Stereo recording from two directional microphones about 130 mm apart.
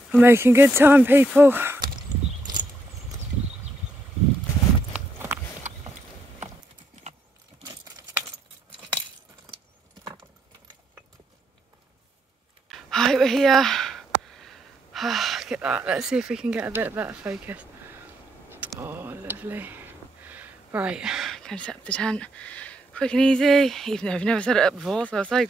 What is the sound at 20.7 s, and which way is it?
Speech, 5° right (ahead or behind).